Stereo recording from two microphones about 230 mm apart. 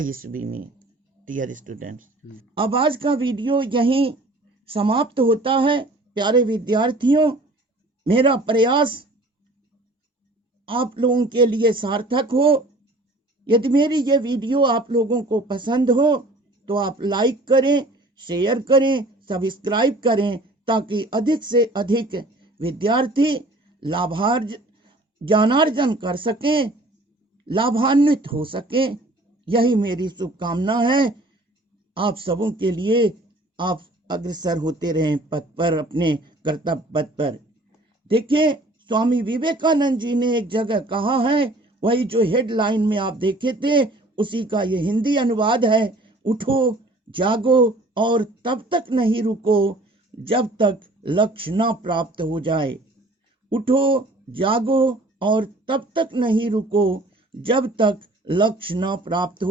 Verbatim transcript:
ईस्वी में। Dear students, अब आज का वीडियो यहीं समाप्त होता है। प्यारे विद्यार्थियों, मेरा प्रयास आप लोगों के लिए सार्थक हो। यदि मेरी ये वीडियो आप लोगों को पसंद हो तो आप लाइक करें, शेयर करें, सब्सक्राइब करें, ताकि अधिक से अधिक विद्यार्थी लाभार्जन ज्ञानार्जन कर सकें, लाभान्वित हो सकें। यही मेरी शुभकामना है आप सबों के लिए। आप अग्रसर होते रहें पथ पर, अपने कर्तव्य पथ पर। देखिए, स्वामी विवेकानंद जी ने एक जगह कहा है, वही जो हेडलाइन में आप देखे थे उसी का ये हिंदी अनुवाद है। उठो, जागो और तब तक नहीं रुको जब तक लक्ष्य ना प्राप्त हो जाए। उठो, जागो और तब तक नहीं रुको जब तक लक्ष्य ना प्राप्त हो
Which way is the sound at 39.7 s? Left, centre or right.
Centre.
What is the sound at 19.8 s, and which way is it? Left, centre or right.
A man's voice, right.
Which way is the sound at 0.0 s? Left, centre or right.
Right.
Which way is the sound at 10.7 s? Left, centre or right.
Right.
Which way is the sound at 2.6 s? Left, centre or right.
Right.